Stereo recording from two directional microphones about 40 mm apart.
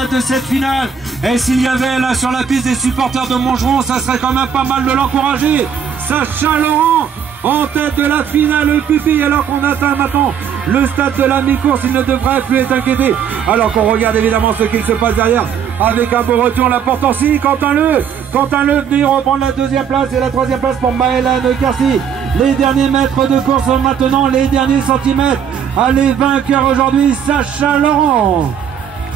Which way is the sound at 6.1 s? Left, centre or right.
Right.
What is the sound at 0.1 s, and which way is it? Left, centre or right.
A man's voice, centre.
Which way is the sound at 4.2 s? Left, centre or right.
Right.